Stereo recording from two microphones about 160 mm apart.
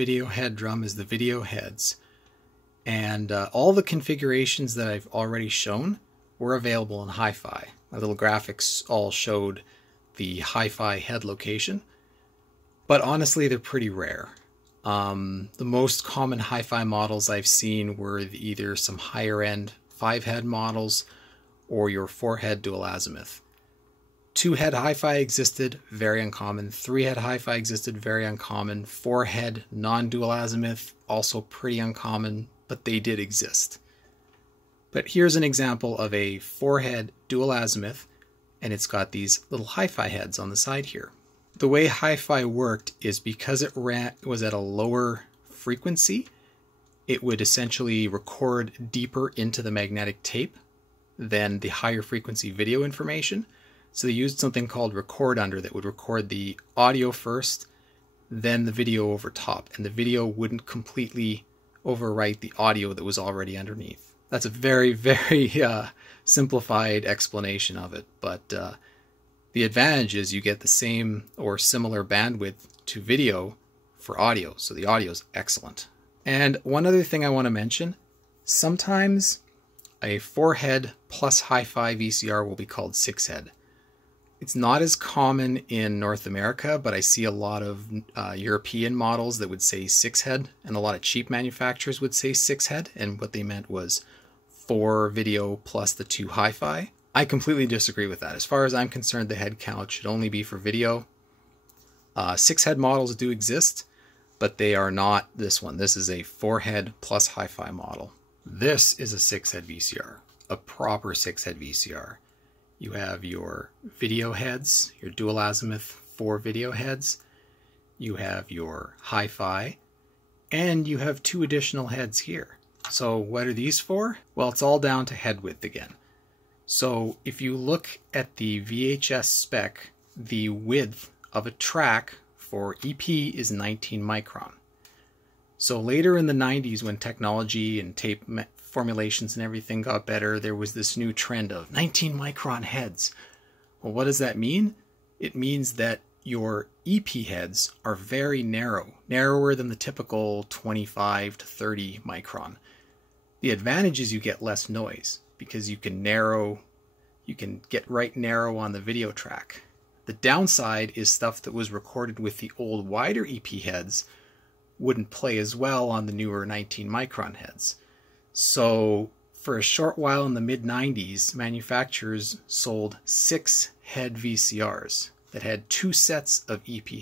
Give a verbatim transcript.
video head drum is the video heads. And uh, all the configurations that I've already shown were available in Hi-Fi. My little graphics all showed the Hi-Fi head location, but honestly they're pretty rare. Um, the most common Hi-Fi models I've seen were either some higher end five head models or your four head dual azimuth. Two head Hi-Fi existed, very uncommon. Three head Hi-Fi existed, very uncommon. Four head non-dual azimuth, also pretty uncommon, but they did exist. But here's an example of a four head dual azimuth, and it's got these little Hi-Fi heads on the side here. The way Hi-Fi worked is because it ran, was at a lower frequency, it would essentially record deeper into the magnetic tape than the higher frequency video information. So they used something called record under that would record the audio first, then the video over top, and the video wouldn't completely overwrite the audio that was already underneath. That's a very, very uh, simplified explanation of it, but uh, the advantage is you get the same or similar bandwidth to video for audio, so the audio is excellent. And one other thing I want to mention, sometimes a four head plus Hi-Fi V C R will be called six head. It's not as common in North America, but I see a lot of uh, European models that would say six head, and a lot of cheap manufacturers would say six head, and what they meant was four video plus the two Hi-Fi. I completely disagree with that. As far as I'm concerned, the head count should only be for video. Uh, six head models do exist, but they are not this one. This is a four head plus Hi-Fi model. This is a six head V C R, a proper six head V C R. You have your video heads, your dual azimuth four video heads. You have your Hi-Fi, and you have two additional heads here. So what are these for? Well, it's all down to head width again. So if you look at the V H S spec, the width of a track for E P is nineteen micron. So later in the nineties, when technology and tape formulations and everything got better, there was this new trend of nineteen micron heads. Well, what does that mean? It means that your E P heads are very narrow, narrower than the typical twenty-five to thirty micron. The advantage is you get less noise because you can narrow, you can get right narrow on the video track. The downside is stuff that was recorded with the old wider E P heads wouldn't play as well on the newer nineteen micron heads. So for a short while in the mid nineties, manufacturers sold six head V C Rs that had two sets of E P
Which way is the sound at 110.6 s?
5° left (ahead or behind).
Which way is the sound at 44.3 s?
5° left (ahead or behind).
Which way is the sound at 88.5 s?
Centre (ahead or behind).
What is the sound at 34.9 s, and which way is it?
Speech, centre (ahead or behind).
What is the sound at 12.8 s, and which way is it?
Speech, 5° left (ahead or behind).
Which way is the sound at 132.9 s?
10° left (ahead or behind).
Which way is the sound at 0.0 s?
Centre (ahead or behind).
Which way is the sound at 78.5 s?
20° left (ahead or behind).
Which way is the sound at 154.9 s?
5° left (ahead or behind).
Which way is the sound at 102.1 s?
Centre (ahead or behind).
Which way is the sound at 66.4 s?
5° left (ahead or behind).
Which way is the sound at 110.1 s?
5° left (ahead or behind).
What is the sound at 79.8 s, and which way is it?
Speech, centre (ahead or behind).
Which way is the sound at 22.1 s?
Centre (ahead or behind).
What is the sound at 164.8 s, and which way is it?
Speech, 5° left (ahead or behind).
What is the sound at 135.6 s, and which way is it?
Speech, 5° left (ahead or behind).